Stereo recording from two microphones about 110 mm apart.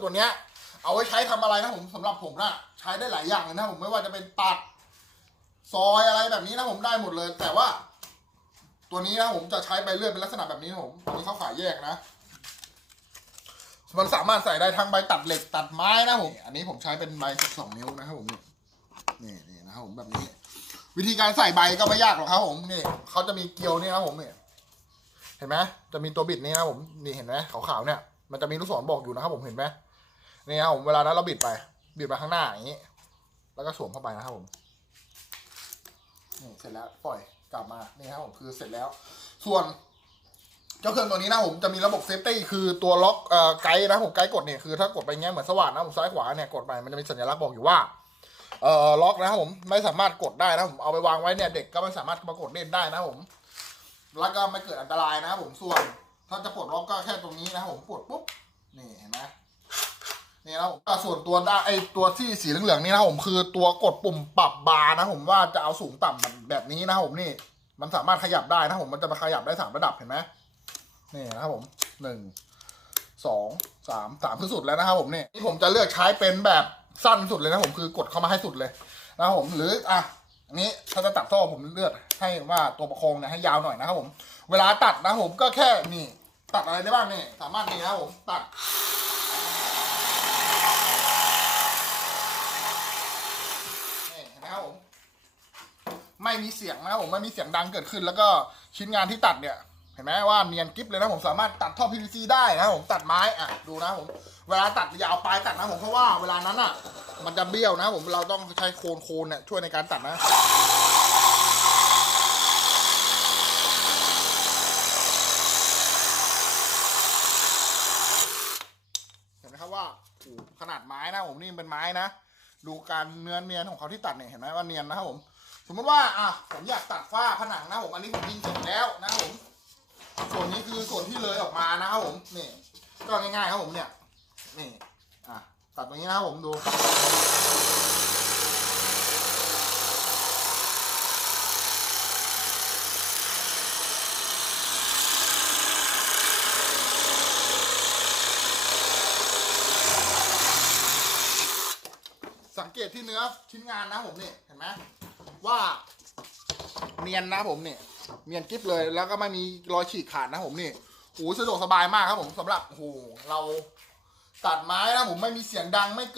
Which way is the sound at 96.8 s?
10° left (ahead or behind).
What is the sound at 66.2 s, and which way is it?
Speech, centre (ahead or behind).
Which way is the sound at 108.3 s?
30° left (ahead or behind).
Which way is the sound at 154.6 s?
15° left (ahead or behind).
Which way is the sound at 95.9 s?
Centre (ahead or behind).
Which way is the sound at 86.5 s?
25° left (ahead or behind).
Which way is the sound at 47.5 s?
15° right (ahead or behind).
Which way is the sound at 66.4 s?
20° left (ahead or behind).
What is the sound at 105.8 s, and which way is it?
Speech, 30° left (ahead or behind).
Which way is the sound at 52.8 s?
15° right (ahead or behind).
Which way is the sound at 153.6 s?
15° left (ahead or behind).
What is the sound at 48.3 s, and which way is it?
Speech, centre (ahead or behind).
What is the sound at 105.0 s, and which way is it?
Speech, 20° left (ahead or behind).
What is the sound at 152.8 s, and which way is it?
Speech, centre (ahead or behind).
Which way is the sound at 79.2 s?
20° left (ahead or behind).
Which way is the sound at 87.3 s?
Centre (ahead or behind).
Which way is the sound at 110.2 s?
Centre (ahead or behind).